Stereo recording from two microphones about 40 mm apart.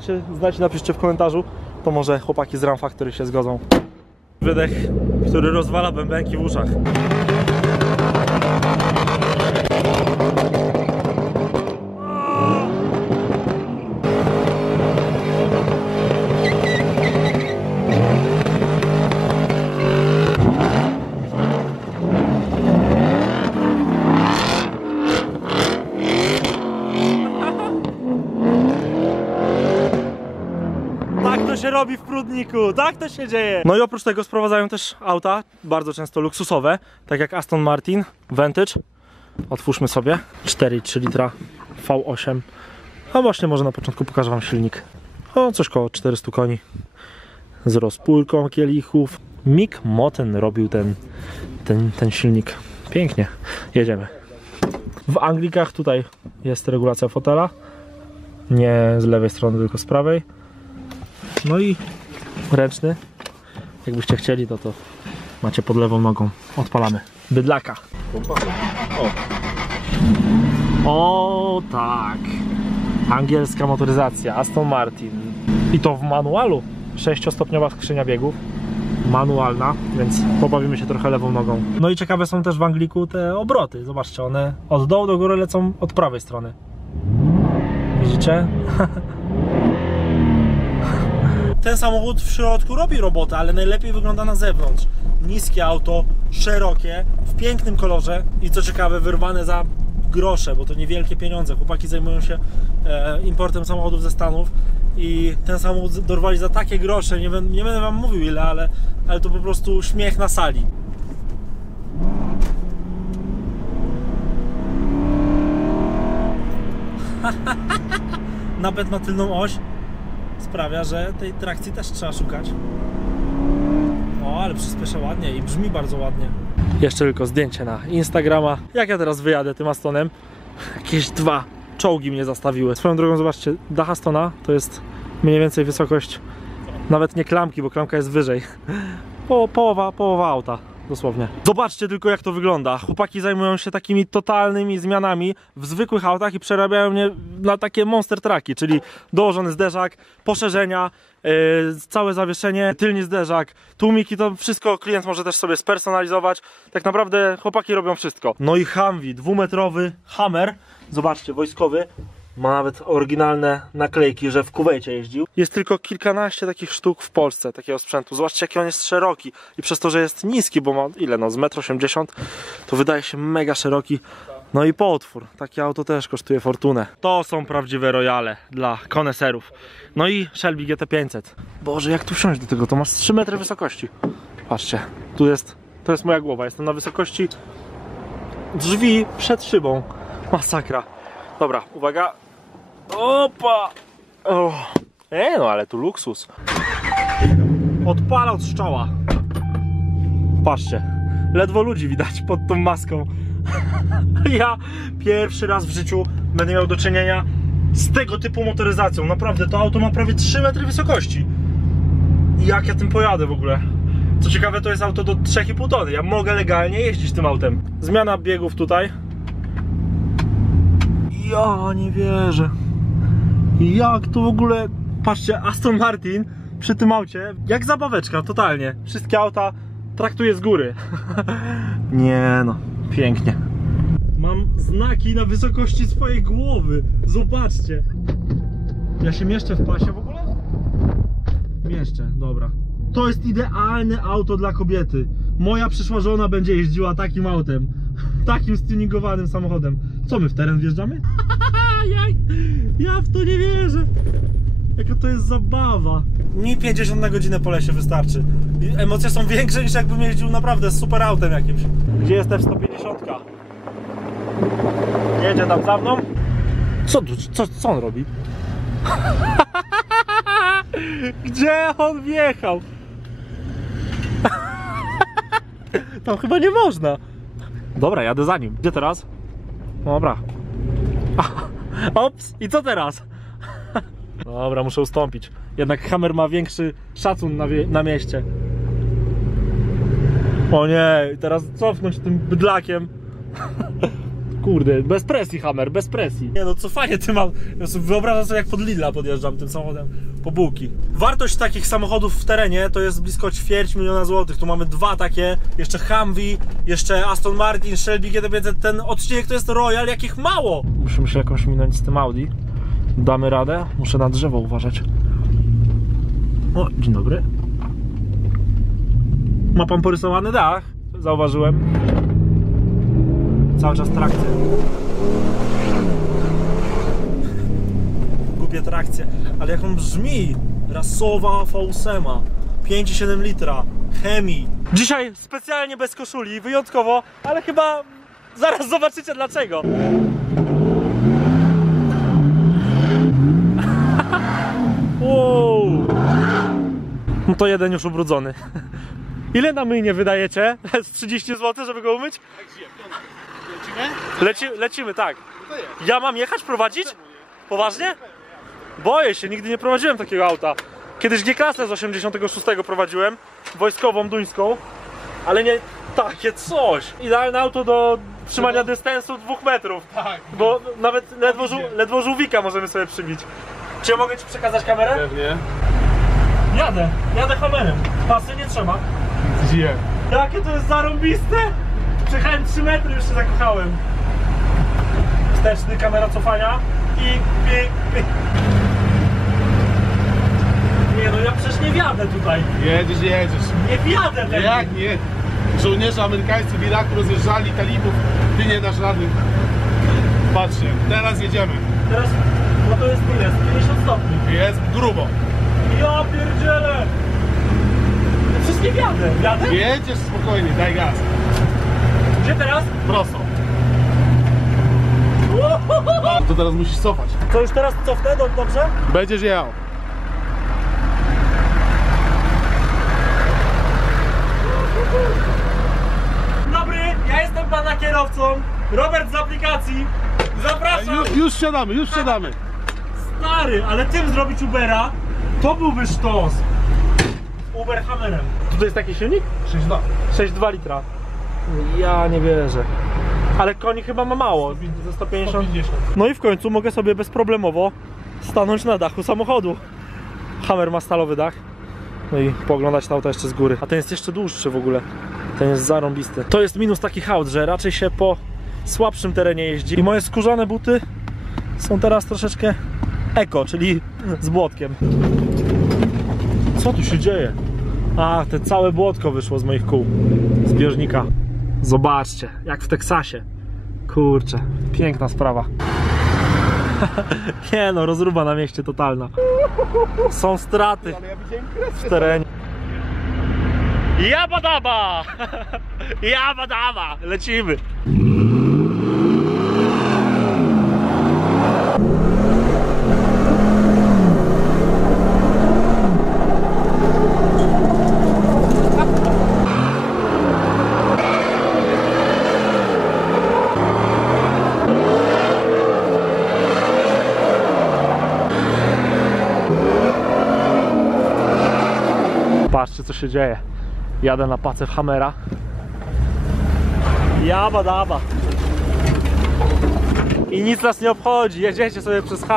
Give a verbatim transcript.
Znać, napiszcie w komentarzu, to może chłopaki z Ram Factory się zgodzą. Wydech, który rozwala bębenki w uszach. Się robi w Prudniku, tak to się dzieje. No i oprócz tego sprowadzają też auta, bardzo często luksusowe, tak jak Aston Martin Vantage. Otwórzmy sobie, cztery i trzy litra V osiem. A właśnie może na początku pokażę wam silnik. O, coś koło czterystu koni. Z rozpórką kielichów. Mick Moten robił ten, ten, ten silnik. Pięknie, jedziemy. W Anglikach tutaj jest regulacja fotela. Nie z lewej strony, tylko z prawej. No i ręczny, jakbyście chcieli, to to macie pod lewą nogą. Odpalamy. Bydlaka. O, o tak. Angielska motoryzacja, Aston Martin. I to w manualu. sześciostopniowa skrzynia biegów. Manualna, więc pobawimy się trochę lewą nogą. No i ciekawe są też w Angliku te obroty. Zobaczcie, one od dołu do góry lecą od prawej strony. Widzicie? Ten samochód w środku robi robotę, ale najlepiej wygląda na zewnątrz. Niskie auto, szerokie, w pięknym kolorze i co ciekawe wyrwane za grosze, bo to niewielkie pieniądze. Chłopaki zajmują się e, importem samochodów ze Stanów i ten samochód dorwali za takie grosze, nie, nie będę wam mówił ile, ale, ale to po prostu śmiech na sali. Napęd na tylną oś sprawia, że tej trakcji też trzeba szukać. O, ale przyspiesza ładnie i brzmi bardzo ładnie. Jeszcze tylko zdjęcie na Instagrama. Jak ja teraz wyjadę tym Astonem? Jakieś dwa czołgi mnie zastawiły. Swoją drogą, zobaczcie, dach Astona to jest mniej więcej wysokość, nawet nie klamki, bo klamka jest wyżej. Po, połowa, połowa auta. Dosłownie. Zobaczcie tylko, jak to wygląda. Chłopaki zajmują się takimi totalnymi zmianami w zwykłych autach i przerabiają mnie na takie monster trucki, czyli dołożony zderzak, poszerzenia, yy, całe zawieszenie, tylny zderzak, tłumiki, to wszystko klient może też sobie spersonalizować. Tak naprawdę chłopaki robią wszystko. No i Humvee, dwumetrowy Hammer, zobaczcie, wojskowy. Ma nawet oryginalne naklejki, że w Kuwejcie jeździł. Jest tylko kilkanaście takich sztuk w Polsce, takiego sprzętu. Zobaczcie, jaki on jest szeroki. I przez to, że jest niski, bo ma ile, no z metr osiemdziesiąt, to wydaje się mega szeroki. No i potwór. Takie auto też kosztuje fortunę. To są prawdziwe royale dla koneserów. No i Shelby G T pięćset. Boże, jak tu wsiąść do tego? To masz trzy metry wysokości. Patrzcie, tu jest, to jest moja głowa. Jestem na wysokości drzwi przed szybą. Masakra. Dobra, uwaga. Opa! Oh. E, no ale tu luksus. Odpala od strzała. Patrzcie, ledwo ludzi widać pod tą maską. Ja pierwszy raz w życiu będę miał do czynienia z tego typu motoryzacją. Naprawdę, to auto ma prawie trzy metry wysokości. Jak ja tym pojadę w ogóle? Co ciekawe, to jest auto do trzy i pół tony. Ja mogę legalnie jeździć tym autem. Zmiana biegów tutaj. Ja nie wierzę. Jak to w ogóle... Patrzcie, Aston Martin przy tym aucie, jak zabaweczka, totalnie. Wszystkie auta traktuje z góry. Nie no, pięknie. Mam znaki na wysokości swojej głowy. Zobaczcie. Ja się mieszczę w pasie w ogóle? Mieszczę, dobra. To jest idealne auto dla kobiety. Moja przyszła żona będzie jeździła takim autem. Takim stuningowanym samochodem. Co, my w teren wjeżdżamy? ja, ja w to nie wierzę. Jaka to jest zabawa. Mi pięćdziesiąt na godzinę po lesie wystarczy. Emocje są większe niż jakbym jeździł naprawdę z super autem jakimś. Gdzie jest F sto pięćdziesiąt? Jedzie tam za mną. Co, co, co on robi? Gdzie on wjechał? Tam chyba nie można. Dobra, jadę za nim. Gdzie teraz? Dobra. Ops, i co teraz? Dobra, muszę ustąpić. Jednak Hammer ma większy szacun na, na mieście. O nie, teraz cofnąć tym bydlakiem. Kurde, bez presji Hammer, bez presji. Nie no, co fajnie ty mam. Ja sobie wyobrażam sobie, jak pod Lidla podjeżdżam tym samochodem po bułki. Wartość takich samochodów w terenie to jest blisko ćwierć miliona złotych. Tu mamy dwa takie, jeszcze Humvee, jeszcze Aston Martin, Shelby G T pięćset. Ten odcinek to jest Royal, jakich mało. Musimy się jakąś minąć z tym Audi. Damy radę? Muszę na drzewo uważać. O, dzień dobry. Ma pan porysowany dach? Zauważyłem. Cały czas trakcje. Kupię trakcję. Ale jak on brzmi? Rasowa V osiem. pięć i siedem litra. Chemii. Dzisiaj specjalnie bez koszuli, wyjątkowo, ale chyba zaraz zobaczycie dlaczego. Wow. No to jeden już ubrudzony. Ile na myjnie wydajecie? Z trzydzieści złotych, żeby go umyć? Lecimy? Leci, lecimy, tak. Ja mam jechać, prowadzić? Poważnie? Boję się, nigdy nie prowadziłem takiego auta. Kiedyś G-klasę z osiemdziesiątego szóstego prowadziłem, wojskową, duńską, ale nie takie coś. Idealne auto do trzymania no. dystansu dwóch metrów. Tak. Bo nawet ledwo, żół, ledwo żółwika możemy sobie przybić. Czy ja mogę ci przekazać kamerę? Pewnie. Jadę, jadę Hammerem. Pasy nie trzeba. Gdzie? Jakie to jest zarąbiste! Przejechałem trzy metry, już się zakochałem. Wsteczny, kamera cofania. Pik, pik, pik. Nie no, ja przecież nie wjadę tutaj. Jedziesz, jedziesz. Nie wjadę tego. Jak nie? Żołnierze amerykańscy w Iraku rozjeżdżali talibów. Ty nie dasz rady. Patrzcie, teraz jedziemy. Teraz, no to jest ile? pięćdziesiąt stopni. Jest grubo. Ja pierdzielę. Ja przecież nie wjadę. Wjadę? Jedziesz spokojnie, daj gaz. Gdzie teraz? Prosto. O, to teraz musisz cofać. To już teraz cofnę, dobrze? Będziesz jechał. Dobry, ja jestem pana kierowcą. Robert z aplikacji. Zapraszam. Już, już wsiadamy, już wsiadamy. Stary, ale tym zrobić Ubera, to byłby sztos. Uber Hammerem. Tutaj jest taki silnik? sześć dwa. sześć dwa litra. Ja nie wierzę. Ale koni chyba ma mało, ze sto pięćdziesiąt. No i w końcu mogę sobie bezproblemowo stanąć na dachu samochodu. Hammer ma stalowy dach. No i pooglądać to auto jeszcze z góry. A ten jest jeszcze dłuższy w ogóle. Ten jest zarąbisty. To jest minus takich aut, że raczej się po słabszym terenie jeździ. I moje skórzane buty są teraz troszeczkę eko, czyli z błotkiem. Co tu się dzieje? A, te całe błotko wyszło z moich kół. Z bieżnika. Zobaczcie, jak w Teksasie. Kurczę, piękna sprawa. Nie no, rozruba na mieście totalna. Są straty w terenie. Jabadaba! Jabadaba! Lecimy! Patrzcie, co się dzieje. Jadę na pacę w Hammera. Jaba daba. I nic nas nie obchodzi. Jedziecie sobie przez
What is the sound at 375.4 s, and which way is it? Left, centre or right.
Vehicle, centre.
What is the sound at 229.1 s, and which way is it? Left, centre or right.
Speech, centre.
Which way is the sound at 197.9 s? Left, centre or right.
Centre.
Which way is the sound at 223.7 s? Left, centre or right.
Centre.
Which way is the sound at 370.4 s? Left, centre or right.
Right.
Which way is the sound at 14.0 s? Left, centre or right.
Centre.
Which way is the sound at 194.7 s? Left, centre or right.
Centre.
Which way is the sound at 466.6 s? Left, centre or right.
Centre.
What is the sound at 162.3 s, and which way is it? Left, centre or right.
Speech, centre.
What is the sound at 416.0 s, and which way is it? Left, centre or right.
Speech, centre.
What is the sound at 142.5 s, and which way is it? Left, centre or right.
Speech, centre.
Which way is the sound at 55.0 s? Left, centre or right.
Right.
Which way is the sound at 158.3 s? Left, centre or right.
Centre.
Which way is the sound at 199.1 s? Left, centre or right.
Centre.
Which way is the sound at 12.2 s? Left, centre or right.
Centre.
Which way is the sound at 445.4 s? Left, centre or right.
Centre.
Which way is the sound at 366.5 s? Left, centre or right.
Centre.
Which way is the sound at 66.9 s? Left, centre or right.
Centre.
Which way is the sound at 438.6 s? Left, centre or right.
Right.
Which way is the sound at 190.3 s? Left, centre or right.
Right.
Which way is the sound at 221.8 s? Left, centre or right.
Centre.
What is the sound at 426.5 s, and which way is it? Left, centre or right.
Vehicle, centre.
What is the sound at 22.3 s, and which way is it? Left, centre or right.
Vehicle, centre.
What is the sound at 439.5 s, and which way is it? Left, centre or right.
Speech, centre.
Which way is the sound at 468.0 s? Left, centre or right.
Centre.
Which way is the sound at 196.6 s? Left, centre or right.
Left.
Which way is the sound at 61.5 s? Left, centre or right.
Centre.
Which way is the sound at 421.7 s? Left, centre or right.
Centre.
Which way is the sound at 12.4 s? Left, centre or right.
Centre.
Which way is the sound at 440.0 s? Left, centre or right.
Right.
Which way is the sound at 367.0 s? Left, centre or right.
Centre.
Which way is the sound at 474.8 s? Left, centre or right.
Right.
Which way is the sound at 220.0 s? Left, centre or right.
Centre.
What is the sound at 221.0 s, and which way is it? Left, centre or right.
Speech, right.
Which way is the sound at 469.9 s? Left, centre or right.
Centre.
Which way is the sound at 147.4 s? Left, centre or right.
Right.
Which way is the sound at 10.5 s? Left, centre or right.
Centre.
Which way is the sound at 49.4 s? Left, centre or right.
Centre.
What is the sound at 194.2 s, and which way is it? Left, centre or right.
Speech, right.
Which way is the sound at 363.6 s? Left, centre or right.
Right.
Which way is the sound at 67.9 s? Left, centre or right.
Centre.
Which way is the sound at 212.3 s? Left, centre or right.
Centre.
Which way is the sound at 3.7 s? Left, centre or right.
Centre.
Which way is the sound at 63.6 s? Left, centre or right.
Centre.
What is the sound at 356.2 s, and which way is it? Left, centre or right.
Speech, right.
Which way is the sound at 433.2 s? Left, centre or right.
Centre.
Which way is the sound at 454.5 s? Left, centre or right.
Centre.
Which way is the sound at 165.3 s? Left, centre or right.
Right.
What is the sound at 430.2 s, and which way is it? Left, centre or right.
Vehicle, left.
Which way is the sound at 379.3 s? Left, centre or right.
Centre.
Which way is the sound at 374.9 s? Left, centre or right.
Centre.